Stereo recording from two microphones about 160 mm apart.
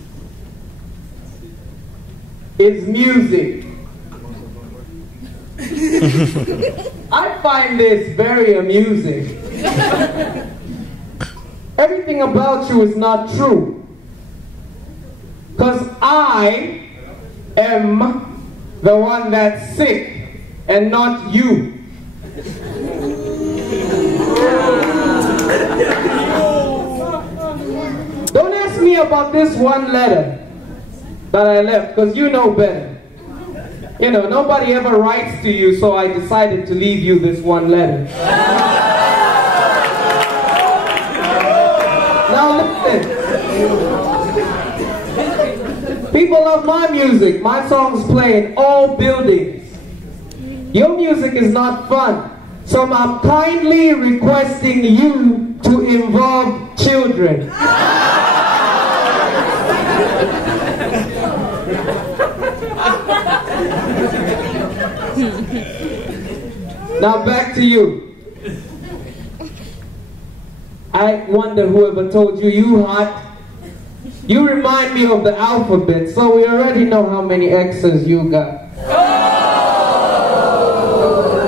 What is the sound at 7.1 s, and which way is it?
A man's voice, 30° right (ahead or behind).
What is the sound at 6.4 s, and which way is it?
Chuckle, 55° right (ahead or behind).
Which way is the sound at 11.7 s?
30° right (ahead or behind).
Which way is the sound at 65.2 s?
30° right (ahead or behind).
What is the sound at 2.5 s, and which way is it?
A man's voice, 30° right (ahead or behind).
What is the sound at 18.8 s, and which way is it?
A man's voice, 30° right (ahead or behind).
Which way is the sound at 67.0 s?
30° right (ahead or behind).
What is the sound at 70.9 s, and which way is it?
A man's voice, 30° right (ahead or behind).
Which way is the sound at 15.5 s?
30° right (ahead or behind).